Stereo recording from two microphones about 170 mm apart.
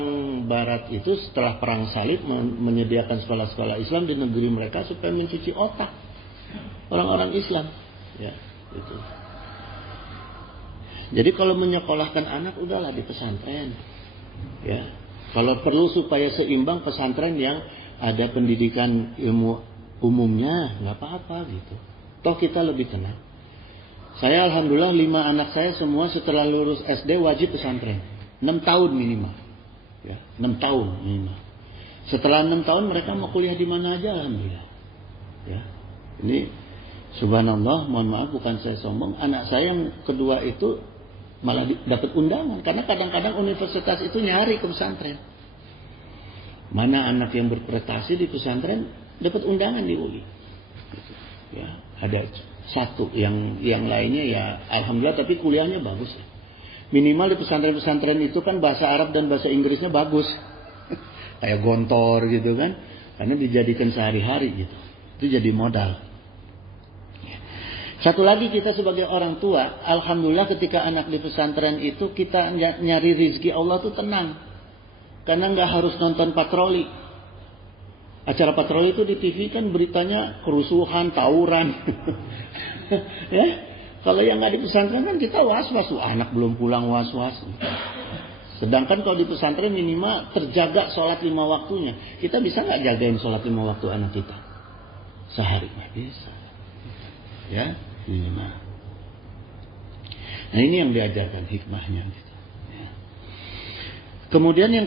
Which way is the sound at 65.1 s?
50° right (ahead or behind).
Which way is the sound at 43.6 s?
45° right (ahead or behind).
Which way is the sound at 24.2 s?
50° right (ahead or behind).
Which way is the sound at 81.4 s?
35° right (ahead or behind).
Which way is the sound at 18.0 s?
40° right (ahead or behind).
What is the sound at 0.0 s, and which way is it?
A man's voice, 50° right (ahead or behind).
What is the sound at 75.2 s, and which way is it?
A man's voice, 50° right (ahead or behind).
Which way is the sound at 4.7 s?
50° right (ahead or behind).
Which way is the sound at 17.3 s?
60° right (ahead or behind).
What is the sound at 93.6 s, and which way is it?
A man's voice, 30° right (ahead or behind).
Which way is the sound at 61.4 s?
60° right (ahead or behind).